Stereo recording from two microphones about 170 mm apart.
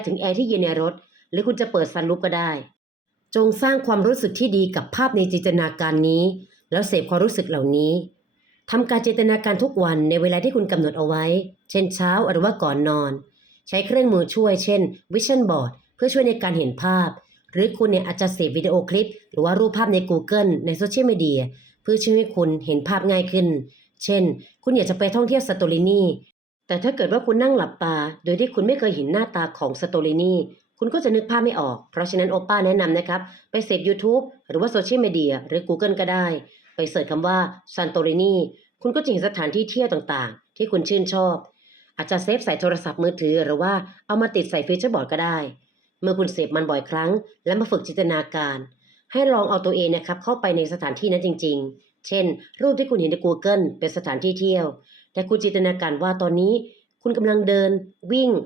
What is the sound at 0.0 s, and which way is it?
Speech, 20° right (ahead or behind).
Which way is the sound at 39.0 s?
20° right (ahead or behind).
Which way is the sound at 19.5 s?
20° right (ahead or behind).